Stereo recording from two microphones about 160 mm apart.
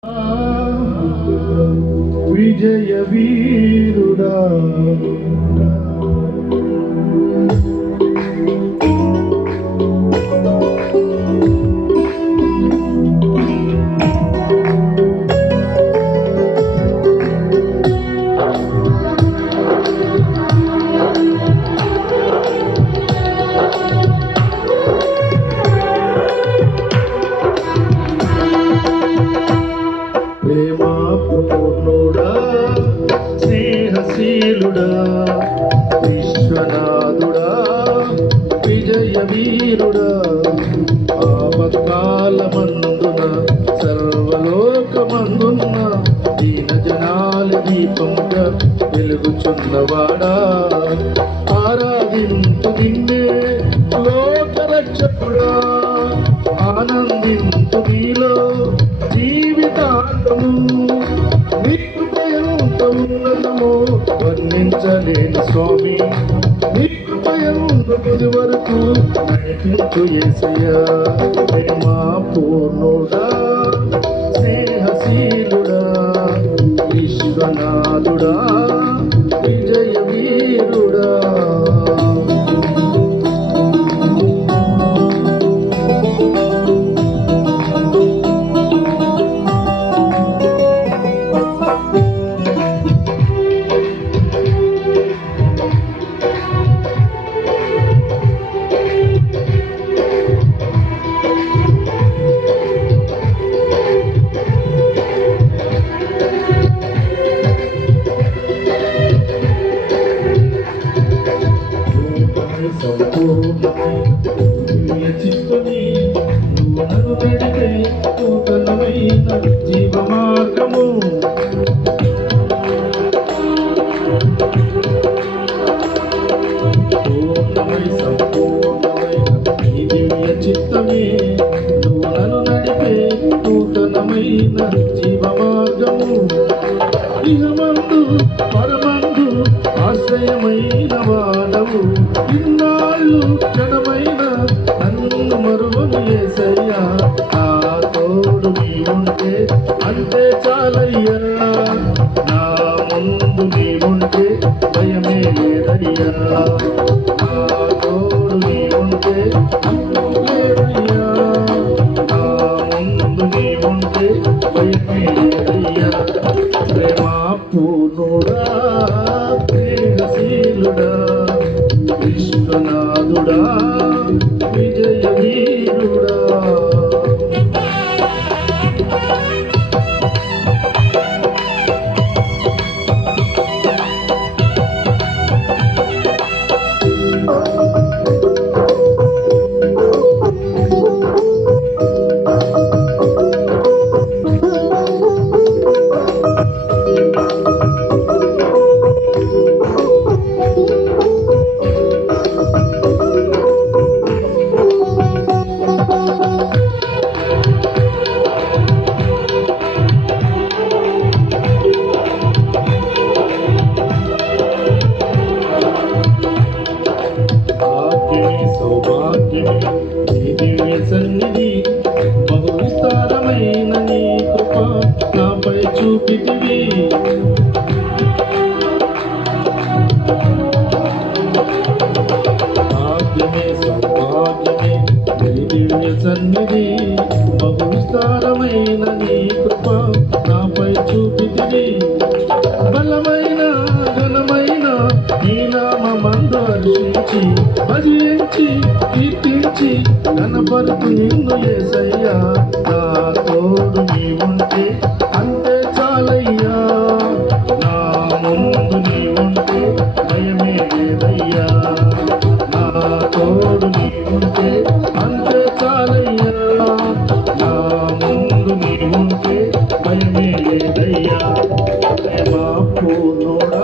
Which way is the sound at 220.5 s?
35° right (ahead or behind).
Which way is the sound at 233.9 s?
35° right (ahead or behind).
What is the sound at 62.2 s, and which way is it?
Music, 25° right (ahead or behind).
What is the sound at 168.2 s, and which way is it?
Carnatic music, 35° right (ahead or behind).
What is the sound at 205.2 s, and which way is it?
Music, 25° right (ahead or behind).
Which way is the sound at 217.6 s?
35° right (ahead or behind).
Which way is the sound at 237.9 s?
35° right (ahead or behind).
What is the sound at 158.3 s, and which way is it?
Music, 30° right (ahead or behind).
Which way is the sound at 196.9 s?
Centre (ahead or behind).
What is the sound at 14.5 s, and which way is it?
Music, 20° right (ahead or behind).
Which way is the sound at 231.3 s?
35° right (ahead or behind).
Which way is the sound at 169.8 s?
30° right (ahead or behind).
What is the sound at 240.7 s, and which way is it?
Music, 35° right (ahead or behind).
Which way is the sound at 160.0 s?
30° right (ahead or behind).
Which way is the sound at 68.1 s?
30° right (ahead or behind).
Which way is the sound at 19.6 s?
25° right (ahead or behind).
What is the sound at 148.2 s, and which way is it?
Music, 30° right (ahead or behind).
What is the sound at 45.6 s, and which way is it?
Music, 30° right (ahead or behind).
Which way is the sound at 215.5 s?
35° right (ahead or behind).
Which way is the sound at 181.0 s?
35° right (ahead or behind).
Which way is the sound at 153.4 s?
30° right (ahead or behind).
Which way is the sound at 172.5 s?
35° right (ahead or behind).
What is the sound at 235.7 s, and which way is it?
Music, 35° right (ahead or behind).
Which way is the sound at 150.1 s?
30° right (ahead or behind).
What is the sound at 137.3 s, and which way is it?
Music, 30° right (ahead or behind).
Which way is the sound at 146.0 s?
30° right (ahead or behind).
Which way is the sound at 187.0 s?
25° right (ahead or behind).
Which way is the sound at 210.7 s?
40° right (ahead or behind).